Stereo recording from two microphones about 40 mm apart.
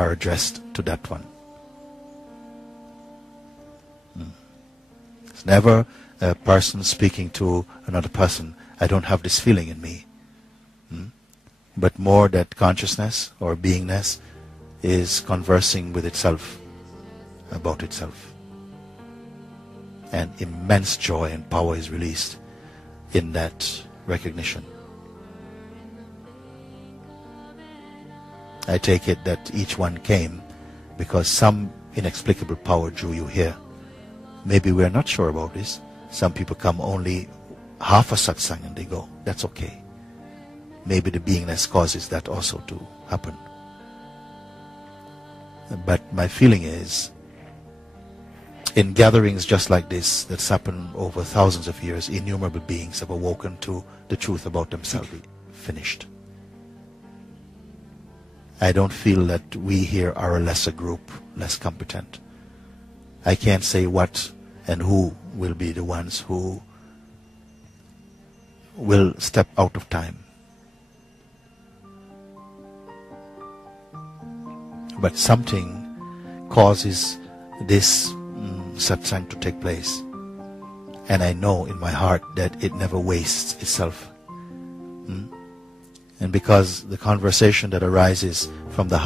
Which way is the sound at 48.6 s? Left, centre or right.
Centre.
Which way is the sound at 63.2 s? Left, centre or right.
Centre.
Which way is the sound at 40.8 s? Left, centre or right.
Centre.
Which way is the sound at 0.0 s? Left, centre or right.
Centre.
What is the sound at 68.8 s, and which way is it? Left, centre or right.
Speech, centre.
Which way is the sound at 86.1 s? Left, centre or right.
Centre.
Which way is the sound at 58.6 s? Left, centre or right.
Centre.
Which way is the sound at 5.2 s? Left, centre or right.
Centre.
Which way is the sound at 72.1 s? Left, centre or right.
Centre.